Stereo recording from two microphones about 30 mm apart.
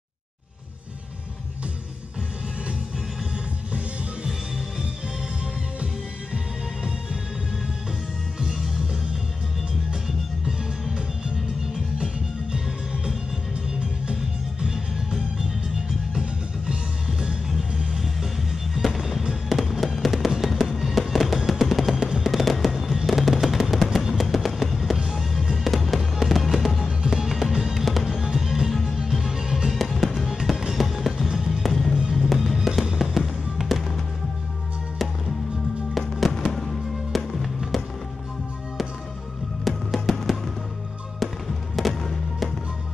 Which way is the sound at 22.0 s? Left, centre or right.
Right.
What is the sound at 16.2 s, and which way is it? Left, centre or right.
Music, right.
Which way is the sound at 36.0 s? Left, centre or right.
Centre.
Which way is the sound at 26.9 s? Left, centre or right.
Right.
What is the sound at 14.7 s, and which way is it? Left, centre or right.
Music, centre.